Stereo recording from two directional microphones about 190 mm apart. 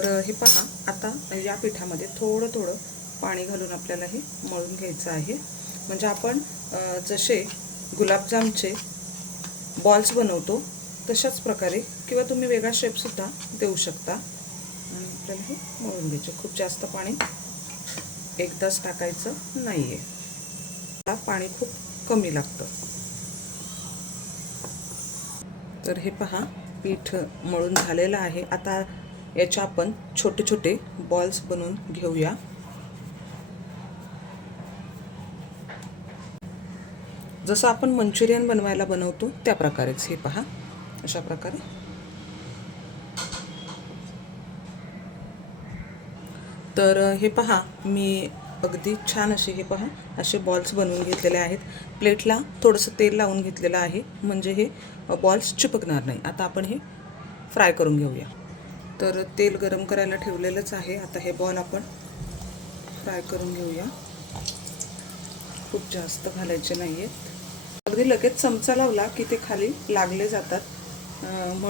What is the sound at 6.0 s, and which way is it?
Speech, 55° left (ahead or behind).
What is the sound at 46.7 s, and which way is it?
Speech, 50° left (ahead or behind).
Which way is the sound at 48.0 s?
55° left (ahead or behind).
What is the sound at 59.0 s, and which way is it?
Speech, 55° left (ahead or behind).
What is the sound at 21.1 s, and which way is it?
Speech, 50° left (ahead or behind).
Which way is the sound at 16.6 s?
45° left (ahead or behind).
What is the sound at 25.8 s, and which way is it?
Speech, 50° left (ahead or behind).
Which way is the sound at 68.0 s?
40° left (ahead or behind).